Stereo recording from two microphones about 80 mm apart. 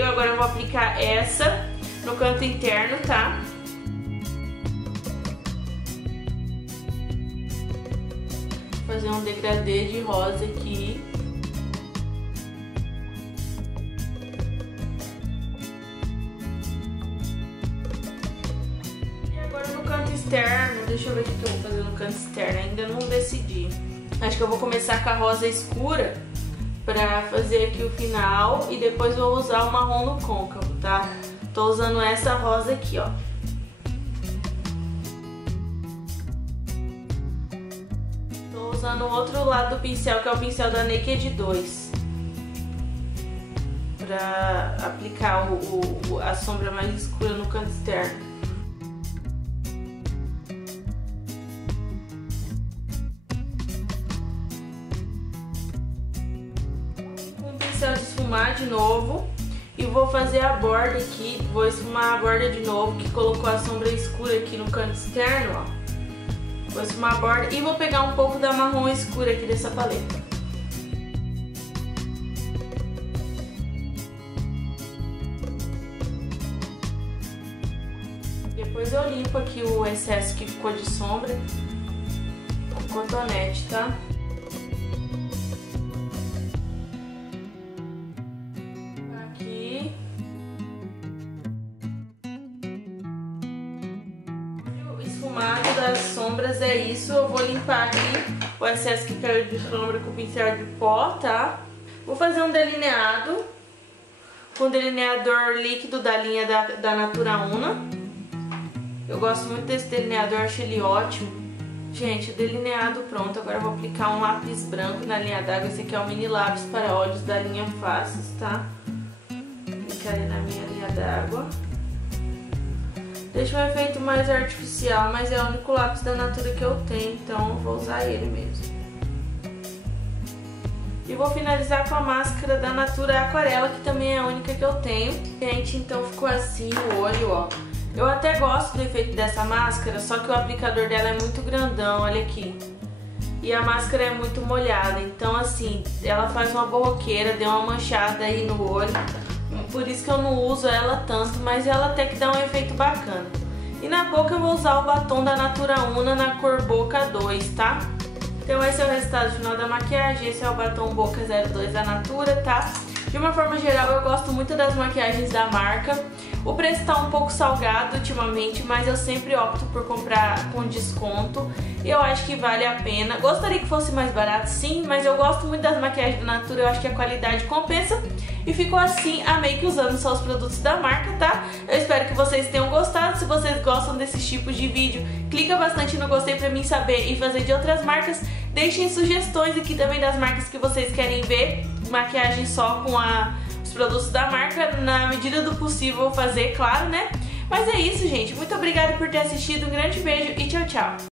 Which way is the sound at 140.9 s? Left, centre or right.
Centre.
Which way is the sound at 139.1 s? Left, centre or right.
Centre.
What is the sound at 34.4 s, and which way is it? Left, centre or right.
Music, centre.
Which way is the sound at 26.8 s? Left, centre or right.
Centre.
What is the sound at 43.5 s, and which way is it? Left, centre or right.
Music, centre.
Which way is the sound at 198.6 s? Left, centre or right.
Centre.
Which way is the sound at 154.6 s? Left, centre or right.
Centre.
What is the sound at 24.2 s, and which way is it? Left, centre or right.
Music, left.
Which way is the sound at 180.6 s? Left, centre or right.
Centre.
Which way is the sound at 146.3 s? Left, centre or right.
Centre.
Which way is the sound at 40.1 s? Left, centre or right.
Centre.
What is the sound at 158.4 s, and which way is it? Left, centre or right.
A woman's voice, centre.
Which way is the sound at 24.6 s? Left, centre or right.
Centre.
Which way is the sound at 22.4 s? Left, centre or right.
Centre.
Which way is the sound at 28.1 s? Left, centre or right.
Centre.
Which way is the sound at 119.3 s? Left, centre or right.
Centre.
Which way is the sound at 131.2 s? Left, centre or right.
Centre.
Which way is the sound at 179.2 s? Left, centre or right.
Centre.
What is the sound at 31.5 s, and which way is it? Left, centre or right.
A woman's voice, centre.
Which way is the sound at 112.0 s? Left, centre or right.
Centre.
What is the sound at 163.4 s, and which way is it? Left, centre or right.
A woman's voice, centre.